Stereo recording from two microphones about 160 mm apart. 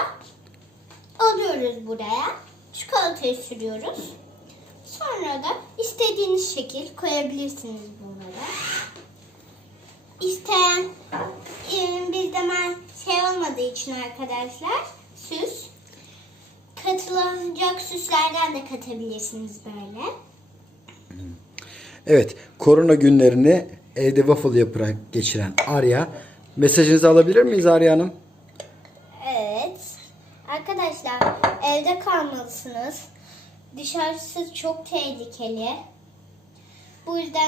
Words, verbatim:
alıyoruz buraya. Çikolatayı sürüyoruz. Sonra da istediğiniz şekil koyabilirsiniz bunları. İsteyen, bizde şey olmadığı için arkadaşlar, süs. Katılacak süslerden de katabilirsiniz böyle. Evet, korona günlerini evde waffle yaparak geçiren Arya. Mesajınızı alabilir miyiz Arya Hanım? Evet. Arkadaşlar evde kalmalısınız. Dışarısı çok tehlikeli. Bu yüzden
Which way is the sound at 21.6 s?
5° left (ahead or behind).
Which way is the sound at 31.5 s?
20° left (ahead or behind).